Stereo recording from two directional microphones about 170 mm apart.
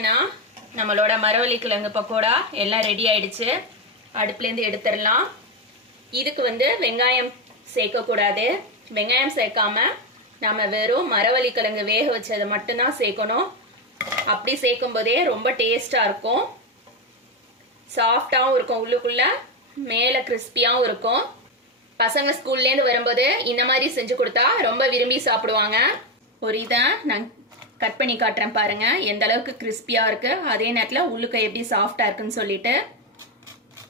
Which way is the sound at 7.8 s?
90° right.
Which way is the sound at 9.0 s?
75° right (ahead or behind).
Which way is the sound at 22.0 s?
80° right.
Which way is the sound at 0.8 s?
45° right (ahead or behind).